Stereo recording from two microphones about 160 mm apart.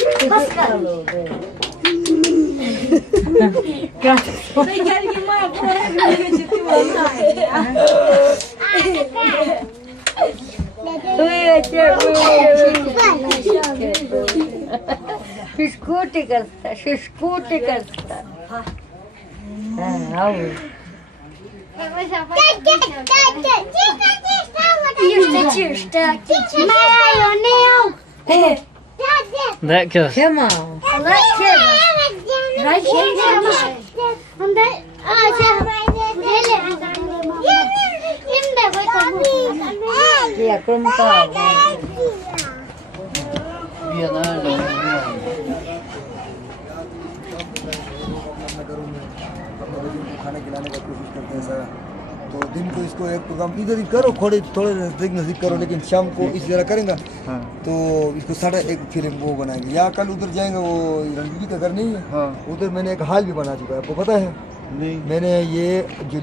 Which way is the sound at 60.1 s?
50° left (ahead or behind).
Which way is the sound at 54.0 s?
Centre (ahead or behind).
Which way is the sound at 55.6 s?
45° left (ahead or behind).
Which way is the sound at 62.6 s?
5° left (ahead or behind).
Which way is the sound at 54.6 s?
15° left (ahead or behind).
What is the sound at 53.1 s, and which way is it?
Speech, 20° right (ahead or behind).